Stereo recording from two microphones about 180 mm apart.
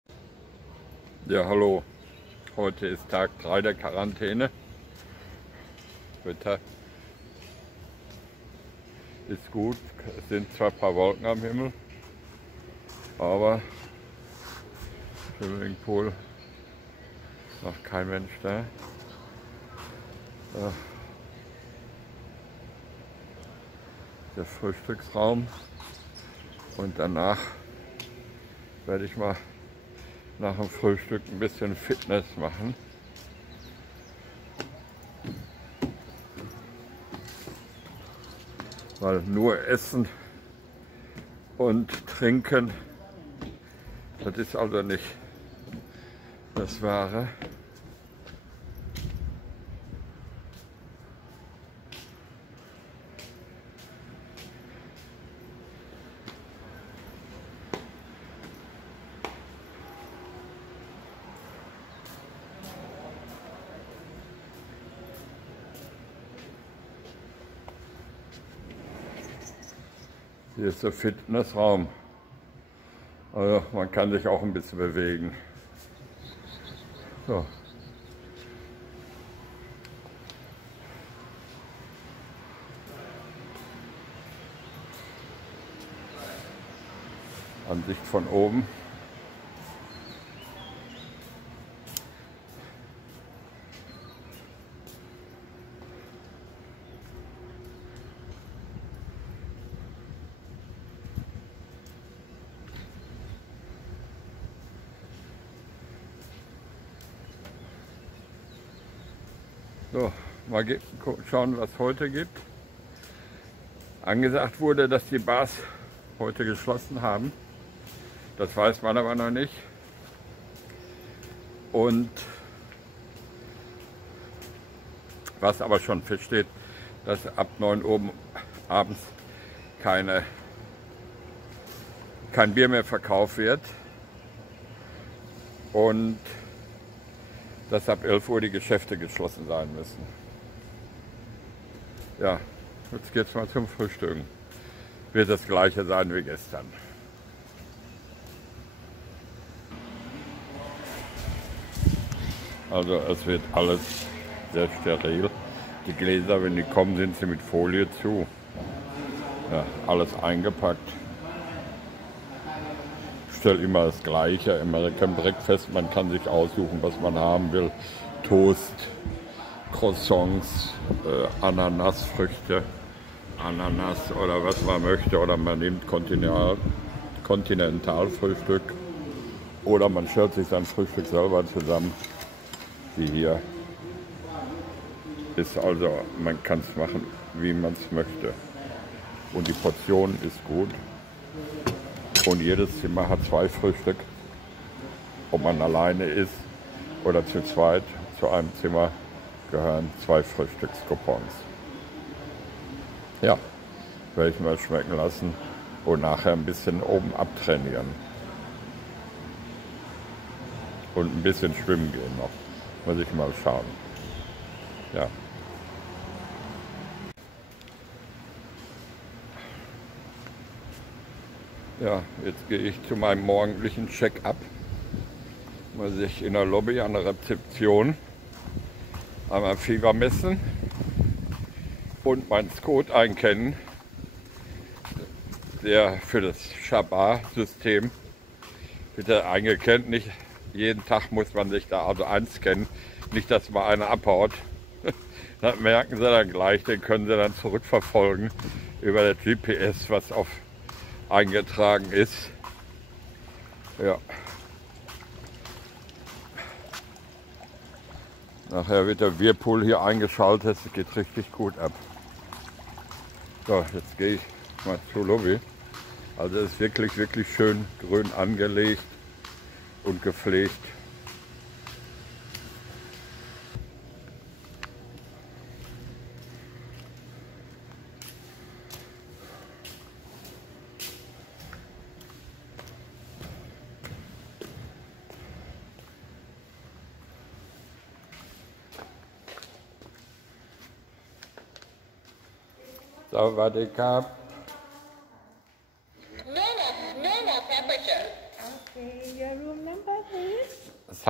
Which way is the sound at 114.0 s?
10° right (ahead or behind).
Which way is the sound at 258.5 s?
20° left (ahead or behind).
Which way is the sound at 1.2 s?
10° right (ahead or behind).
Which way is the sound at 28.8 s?
10° right (ahead or behind).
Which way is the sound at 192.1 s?
15° right (ahead or behind).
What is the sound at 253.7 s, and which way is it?
Speech, 5° right (ahead or behind).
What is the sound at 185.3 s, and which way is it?
Speech, 10° right (ahead or behind).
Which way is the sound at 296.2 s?
65° right (ahead or behind).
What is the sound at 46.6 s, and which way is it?
Speech, 5° right (ahead or behind).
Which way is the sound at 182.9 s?
15° right (ahead or behind).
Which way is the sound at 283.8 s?
15° right (ahead or behind).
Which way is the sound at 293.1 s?
15° right (ahead or behind).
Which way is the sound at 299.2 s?
35° left (ahead or behind).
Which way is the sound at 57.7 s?
15° right (ahead or behind).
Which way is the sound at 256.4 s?
15° left (ahead or behind).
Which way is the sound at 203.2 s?
20° right (ahead or behind).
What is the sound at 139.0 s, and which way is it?
Speech, 15° right (ahead or behind).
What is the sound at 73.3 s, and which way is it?
Speech, 15° right (ahead or behind).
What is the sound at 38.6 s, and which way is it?
Speech, 15° right (ahead or behind).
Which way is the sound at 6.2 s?
Centre (ahead or behind).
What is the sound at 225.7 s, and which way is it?
Speech, 5° right (ahead or behind).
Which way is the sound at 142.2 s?
15° right (ahead or behind).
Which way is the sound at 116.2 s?
10° right (ahead or behind).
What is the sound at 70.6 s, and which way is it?
Speech, 15° right (ahead or behind).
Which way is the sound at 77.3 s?
10° right (ahead or behind).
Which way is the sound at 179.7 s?
20° right (ahead or behind).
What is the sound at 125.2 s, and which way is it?
Speech, 10° right (ahead or behind).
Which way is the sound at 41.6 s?
10° right (ahead or behind).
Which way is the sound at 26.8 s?
15° right (ahead or behind).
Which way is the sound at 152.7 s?
10° right (ahead or behind).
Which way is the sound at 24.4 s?
15° right (ahead or behind).